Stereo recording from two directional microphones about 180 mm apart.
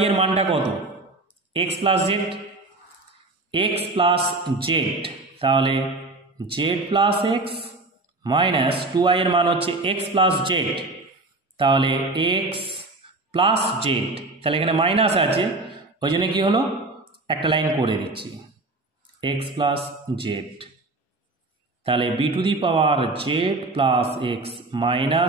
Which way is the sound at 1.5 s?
30° right (ahead or behind).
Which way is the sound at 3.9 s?
30° right (ahead or behind).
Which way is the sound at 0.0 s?
30° right (ahead or behind).